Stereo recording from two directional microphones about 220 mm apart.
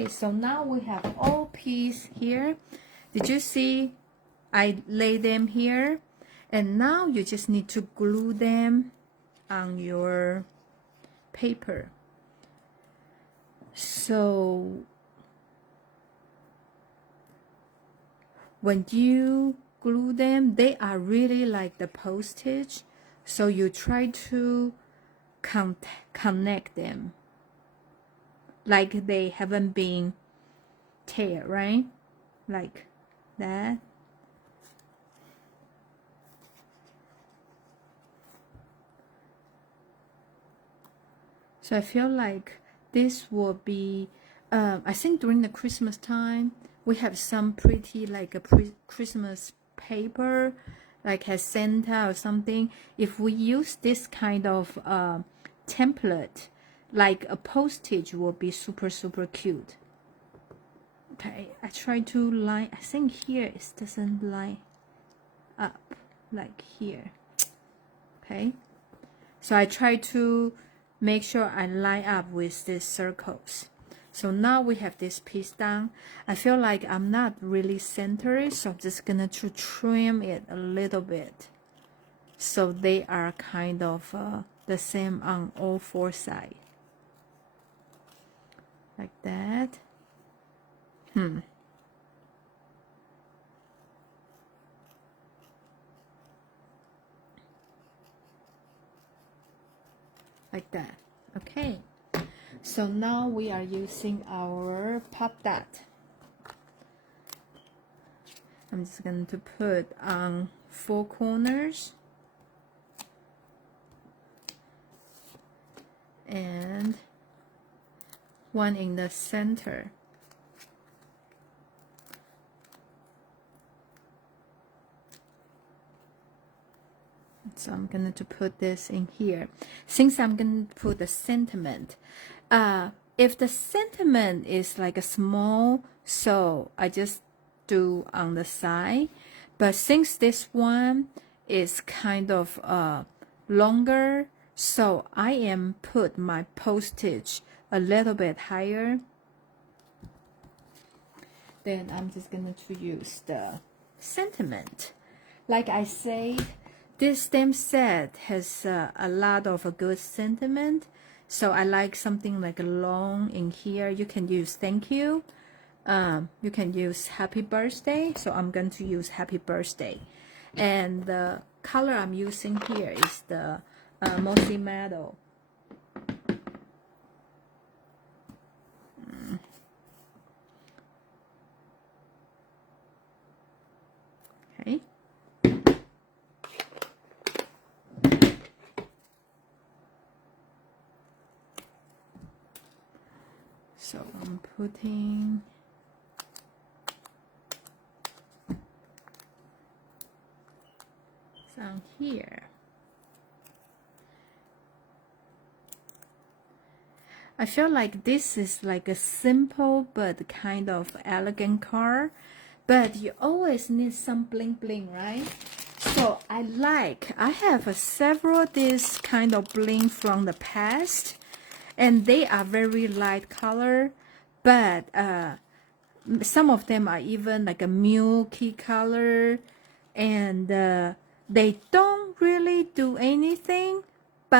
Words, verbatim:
So now we have all peas here. Did you see? I lay them here, and now you just need to glue them on your paper. So when you glue them, they are really like the postage, so you try to con connect them like they haven't been tear, right? Like that. So I feel like this will be, um, I think during the Christmas time, we have some pretty like a pre Christmas paper, like a Santa or something. If we use this kind of uh, template, like a postage, will be super, super cute. Okay, I try to line, I think here it doesn't line up like here. Okay, so I try to make sure I line up with these circles. So now we have this piece done. I feel like I'm not really centered, so I'm just gonna to trim it a little bit so they are kind of uh, the same on all four sides. Like that. Hmm. Like that. Okay. So now we are using our pop dot. I'm just going to put on four corners. And one in the center. So I'm going to put this in here. Since I'm going to put the sentiment, uh, if the sentiment is like a small, so I just do on the side. But since this one is kind of uh, longer, so I am put my postage a little bit higher. Then I'm just going to use the sentiment. Like I said, this stamp set has uh, a lot of a good sentiment, so I like something like long in here. You can use thank you, um, you can use happy birthday, so I'm going to use happy birthday. And the color I'm using here is the uh, Mossy Meadow. Mm. Okay. So I'm putting some here. I feel like this is like a simple but kind of elegant card, but you always need some bling bling, right? So I like, I have uh, several this kind of bling from the past. And they are very light color, but uh, some of them are even like a milky color, and uh, they don't really do anything,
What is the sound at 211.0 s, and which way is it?
Speech, 50° right (ahead or behind).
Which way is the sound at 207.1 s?
50° right (ahead or behind).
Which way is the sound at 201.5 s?
50° right (ahead or behind).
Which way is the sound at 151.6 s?
40° right (ahead or behind).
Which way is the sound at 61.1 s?
50° right (ahead or behind).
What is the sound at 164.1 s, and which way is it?
A woman's voice, 50° right (ahead or behind).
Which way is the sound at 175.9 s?
Centre (ahead or behind).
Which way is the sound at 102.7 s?
40° right (ahead or behind).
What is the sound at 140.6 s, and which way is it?
A woman's voice, 50° right (ahead or behind).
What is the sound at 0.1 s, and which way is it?
A woman's voice, 45° right (ahead or behind).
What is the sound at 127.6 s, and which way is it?
Speech, 50° right (ahead or behind).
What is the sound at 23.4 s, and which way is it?
A woman's voice, 50° right (ahead or behind).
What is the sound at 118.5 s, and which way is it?
Speech, 55° right (ahead or behind).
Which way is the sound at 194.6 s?
55° right (ahead or behind).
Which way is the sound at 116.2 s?
50° right (ahead or behind).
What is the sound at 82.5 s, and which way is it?
Speech, 50° right (ahead or behind).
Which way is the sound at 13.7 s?
45° right (ahead or behind).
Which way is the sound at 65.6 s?
50° right (ahead or behind).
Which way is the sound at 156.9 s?
50° right (ahead or behind).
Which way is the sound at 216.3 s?
40° right (ahead or behind).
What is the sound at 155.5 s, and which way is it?
Speech, 35° right (ahead or behind).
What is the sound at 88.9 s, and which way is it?
Speech, 55° right (ahead or behind).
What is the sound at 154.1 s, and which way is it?
A woman's voice, 50° right (ahead or behind).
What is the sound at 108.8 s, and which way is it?
Speech, 50° right (ahead or behind).